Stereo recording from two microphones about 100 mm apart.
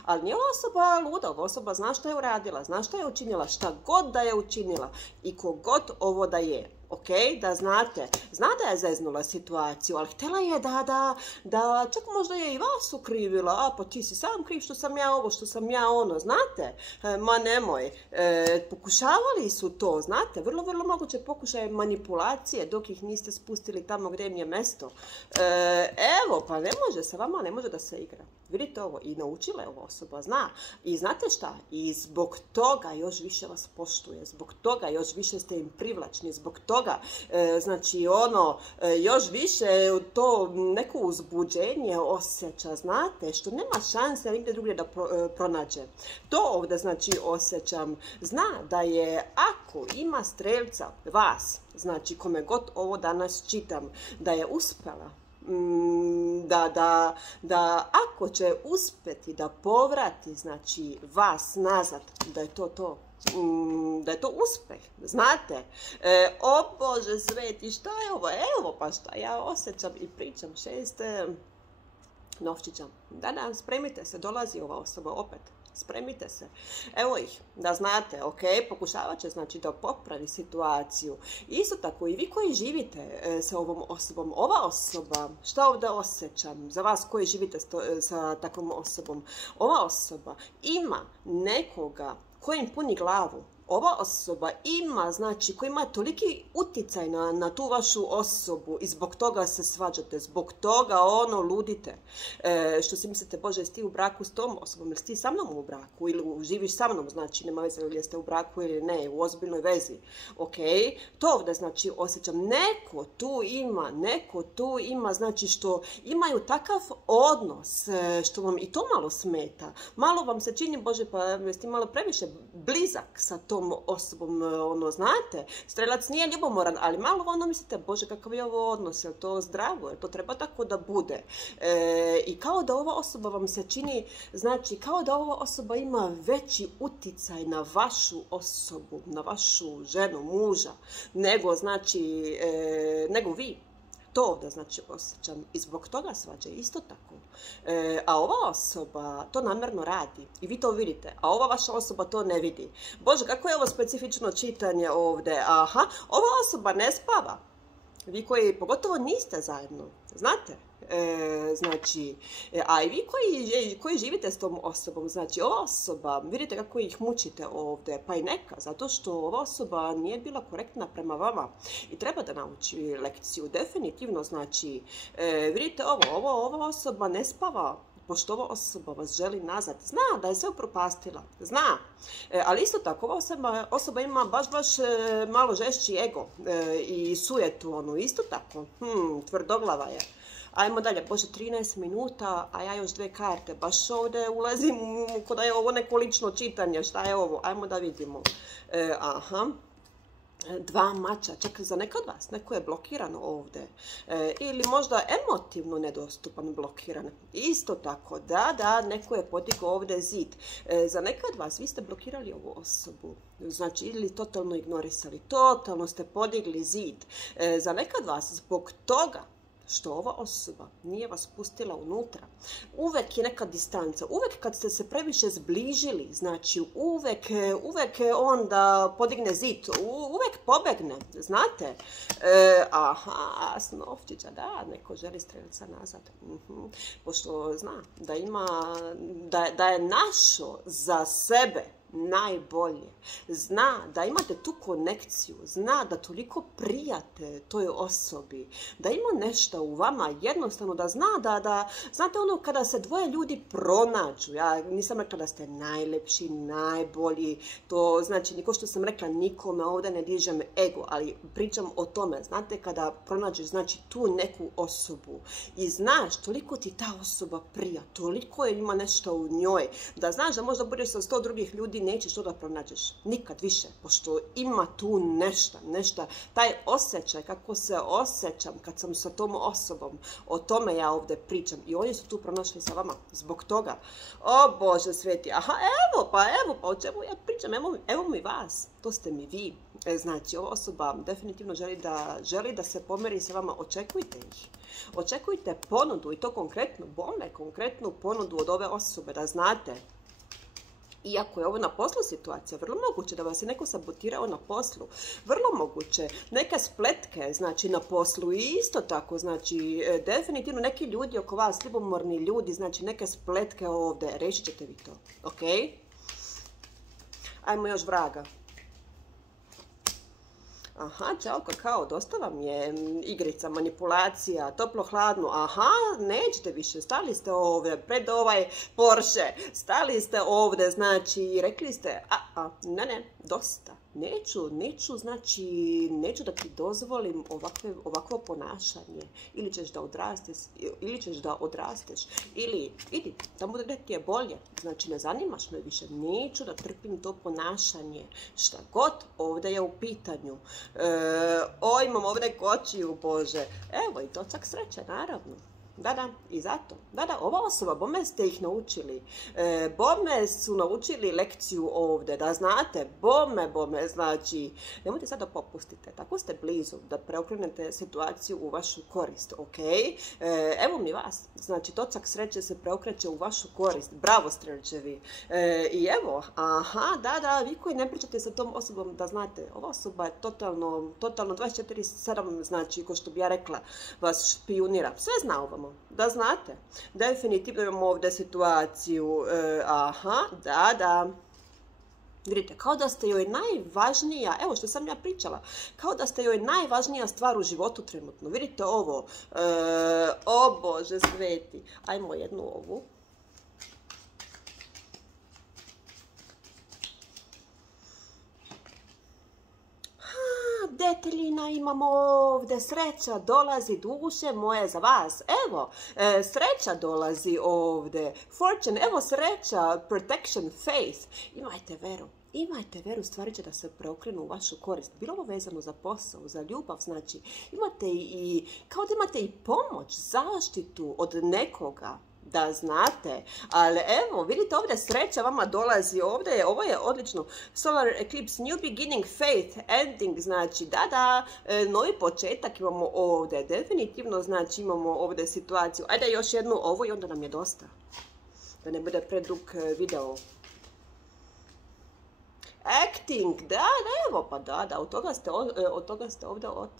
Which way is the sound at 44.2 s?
20° left (ahead or behind).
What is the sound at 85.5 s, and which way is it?
Speech, 20° left (ahead or behind).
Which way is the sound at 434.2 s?
20° left (ahead or behind).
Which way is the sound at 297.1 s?
25° left (ahead or behind).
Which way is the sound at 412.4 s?
20° left (ahead or behind).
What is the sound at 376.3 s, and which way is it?
Speech, 20° left (ahead or behind).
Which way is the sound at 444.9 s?
20° left (ahead or behind).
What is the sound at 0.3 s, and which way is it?
Speech, 20° left (ahead or behind).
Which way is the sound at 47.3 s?
20° left (ahead or behind).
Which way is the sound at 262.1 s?
20° left (ahead or behind).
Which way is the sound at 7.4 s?
20° left (ahead or behind).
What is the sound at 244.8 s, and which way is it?
A woman's voice, 20° left (ahead or behind).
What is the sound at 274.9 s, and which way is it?
Speech, 20° left (ahead or behind).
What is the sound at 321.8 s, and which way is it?
A woman's voice, 20° left (ahead or behind).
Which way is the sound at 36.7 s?
20° left (ahead or behind).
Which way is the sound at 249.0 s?
20° left (ahead or behind).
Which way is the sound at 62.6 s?
Centre (ahead or behind).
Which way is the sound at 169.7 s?
20° left (ahead or behind).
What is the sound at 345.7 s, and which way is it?
Speech, 55° right (ahead or behind).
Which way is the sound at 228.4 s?
20° left (ahead or behind).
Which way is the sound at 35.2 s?
50° right (ahead or behind).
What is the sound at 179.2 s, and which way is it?
A woman's voice, 20° left (ahead or behind).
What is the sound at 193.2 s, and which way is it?
Speech, 20° left (ahead or behind).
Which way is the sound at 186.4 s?
20° left (ahead or behind).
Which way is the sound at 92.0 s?
20° left (ahead or behind).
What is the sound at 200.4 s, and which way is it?
Speech, 20° left (ahead or behind).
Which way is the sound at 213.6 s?
20° left (ahead or behind).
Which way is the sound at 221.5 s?
20° left (ahead or behind).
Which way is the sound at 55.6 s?
20° left (ahead or behind).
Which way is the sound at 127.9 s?
20° left (ahead or behind).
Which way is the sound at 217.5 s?
20° left (ahead or behind).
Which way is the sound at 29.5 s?
20° left (ahead or behind).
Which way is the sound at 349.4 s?
20° left (ahead or behind).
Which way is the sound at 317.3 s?
20° left (ahead or behind).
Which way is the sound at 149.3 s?
20° left (ahead or behind).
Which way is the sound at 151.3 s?
20° left (ahead or behind).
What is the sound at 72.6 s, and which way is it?
A woman's voice, 20° left (ahead or behind).